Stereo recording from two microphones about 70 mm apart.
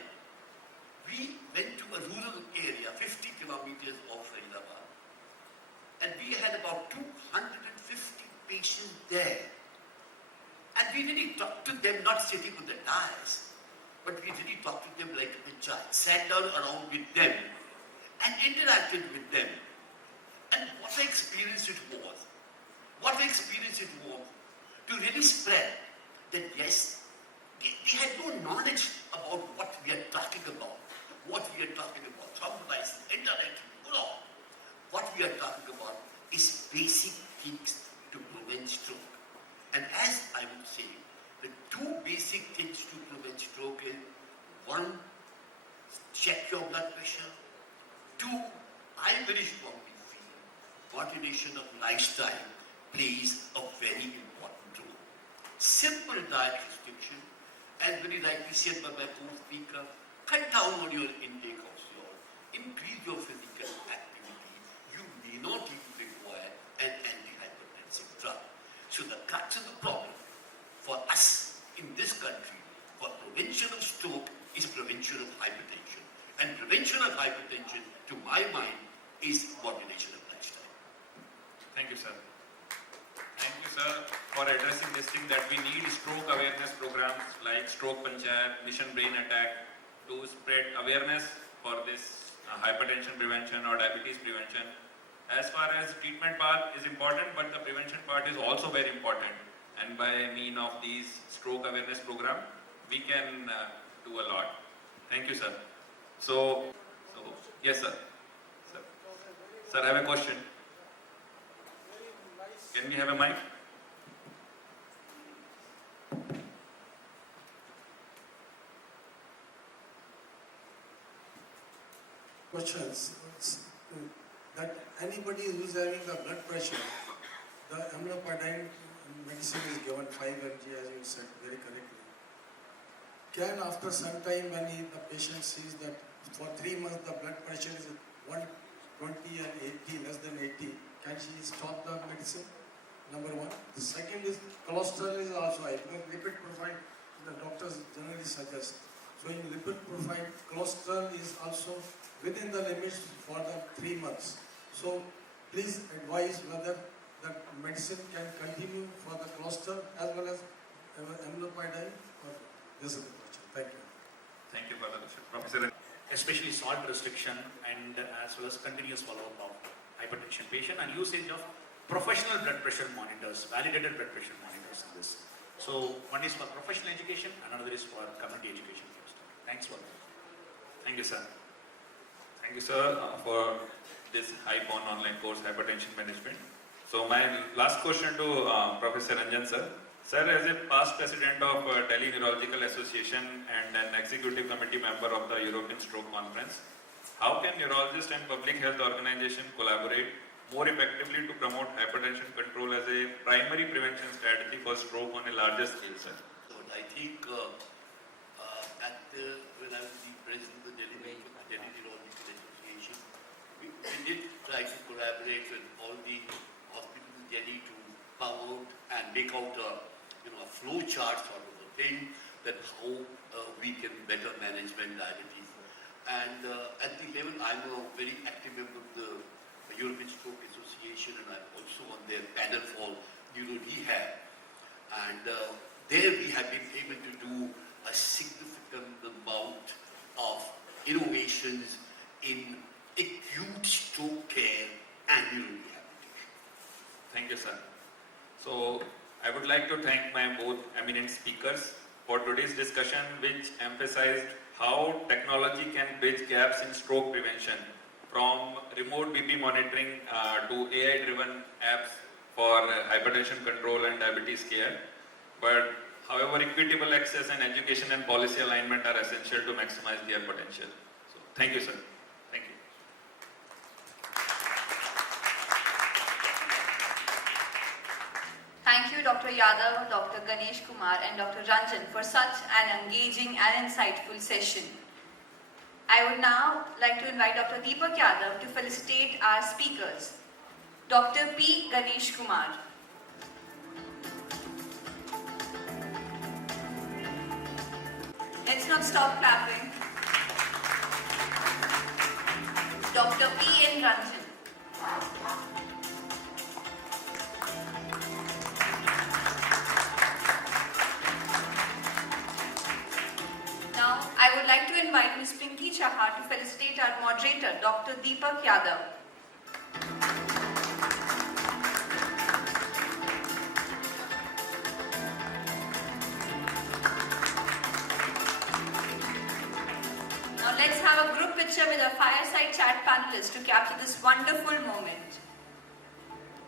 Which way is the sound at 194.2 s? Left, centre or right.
Left.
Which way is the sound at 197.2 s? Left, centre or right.
Left.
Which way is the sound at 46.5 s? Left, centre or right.
Left.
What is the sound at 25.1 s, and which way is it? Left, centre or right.
A woman's voice, left.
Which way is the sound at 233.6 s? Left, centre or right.
Left.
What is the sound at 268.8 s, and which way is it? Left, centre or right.
A man's voice, left.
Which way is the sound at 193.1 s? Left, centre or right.
Left.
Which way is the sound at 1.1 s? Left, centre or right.
Left.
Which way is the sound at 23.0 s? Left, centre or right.
Left.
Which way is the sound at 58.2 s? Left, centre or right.
Left.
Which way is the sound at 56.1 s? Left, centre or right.
Left.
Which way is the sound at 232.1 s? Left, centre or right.
Left.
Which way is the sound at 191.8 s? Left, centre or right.
Left.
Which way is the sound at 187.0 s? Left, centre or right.
Left.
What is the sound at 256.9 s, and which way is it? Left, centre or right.
Speech, left.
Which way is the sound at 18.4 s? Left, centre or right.
Left.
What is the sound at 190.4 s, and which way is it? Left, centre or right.
A man's voice, left.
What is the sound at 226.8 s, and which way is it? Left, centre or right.
A man's voice, left.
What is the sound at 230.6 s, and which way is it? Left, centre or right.
A man's voice, left.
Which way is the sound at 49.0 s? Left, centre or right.
Left.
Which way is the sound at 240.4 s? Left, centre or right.
Left.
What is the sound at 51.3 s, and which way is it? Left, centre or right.
A man's voice, left.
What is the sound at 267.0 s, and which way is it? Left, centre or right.
A man's voice, left.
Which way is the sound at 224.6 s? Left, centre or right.
Left.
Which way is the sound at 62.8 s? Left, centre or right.
Left.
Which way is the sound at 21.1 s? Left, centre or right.
Left.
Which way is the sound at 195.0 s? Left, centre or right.
Left.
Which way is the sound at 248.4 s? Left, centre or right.
Left.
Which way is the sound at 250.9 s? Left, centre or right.
Left.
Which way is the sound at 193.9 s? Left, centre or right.
Left.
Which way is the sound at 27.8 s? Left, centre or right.
Left.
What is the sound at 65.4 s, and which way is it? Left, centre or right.
A man's voice, left.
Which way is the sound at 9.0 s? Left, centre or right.
Left.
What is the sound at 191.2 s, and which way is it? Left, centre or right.
Speech, left.